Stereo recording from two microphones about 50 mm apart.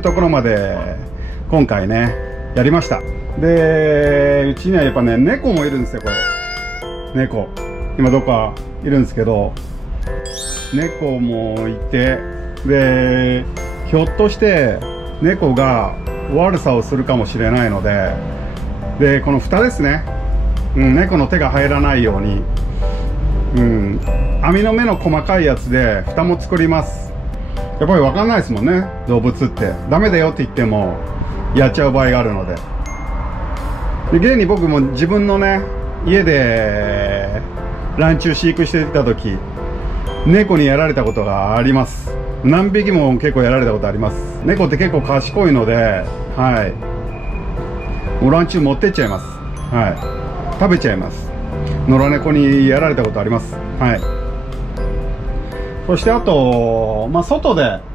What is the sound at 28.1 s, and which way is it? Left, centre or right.
Speech, right.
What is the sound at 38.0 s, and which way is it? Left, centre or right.
Speech, right.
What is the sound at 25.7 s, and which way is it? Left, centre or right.
A man's voice, left.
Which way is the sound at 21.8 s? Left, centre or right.
Left.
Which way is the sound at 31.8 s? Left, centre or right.
Right.